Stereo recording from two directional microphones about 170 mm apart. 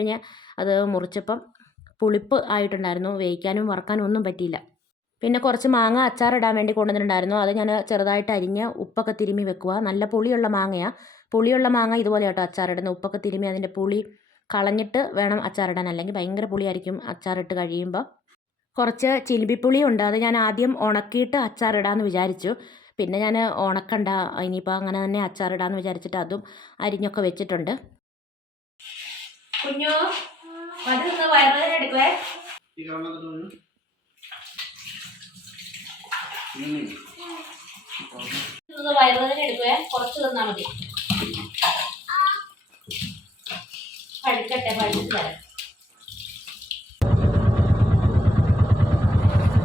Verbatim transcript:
ഞാൻ അത് മുറിച്ചപ്പം പുളിപ്പ് ആയിട്ടുണ്ടായിരുന്നു. വേവിക്കാനും വറക്കാനും ഒന്നും പറ്റിയില്ല. പിന്നെ കുറച്ച് മാങ്ങ അച്ചാറിടാൻ വേണ്ടി കൊണ്ടുവന്നിട്ടുണ്ടായിരുന്നു. അത് ഞാൻ ചെറുതായിട്ട് അരിഞ്ഞ് ഉപ്പൊക്കെ തിരുമ്മി വെക്കുക. നല്ല പുളിയുള്ള മാങ്ങയാണ്. പുളിയുള്ള മാങ്ങ ഇതുപോലെ കേട്ടോ അച്ചാറിടുന്നത്. ഉപ്പൊക്കെ തിരുമ്മി അതിൻ്റെ പുളി കളഞ്ഞിട്ട് വേണം അച്ചാറിടാൻ, അല്ലെങ്കിൽ ഭയങ്കര പുളിയായിരിക്കും അച്ചാറിട്ട് കഴിയുമ്പോൾ. കുറച്ച് ചിലിമ്പിപ്പുളി ഉണ്ട്. അത് ഞാൻ ആദ്യം ഉണക്കിയിട്ട് അച്ചാറിടാമെന്ന് വിചാരിച്ചു. പിന്നെ ഞാൻ ഉണക്കണ്ട, ഇനിയിപ്പോൾ അങ്ങനെ തന്നെ അച്ചാറിടാമെന്ന് വിചാരിച്ചിട്ട് അതും അരിഞ്ഞൊക്കെ വെച്ചിട്ടുണ്ട്. കുഞ്ഞു വയറുവേദന എടുക്കുവേ. വയറുവേദന എടുക്കുവേ, കുറച്ച് തന്നാൽ മതി. കഴിക്കട്ടെ, കഴിച്ചിട്ട് തരാം.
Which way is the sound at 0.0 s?
25° left (ahead or behind).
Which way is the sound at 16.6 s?
25° left (ahead or behind).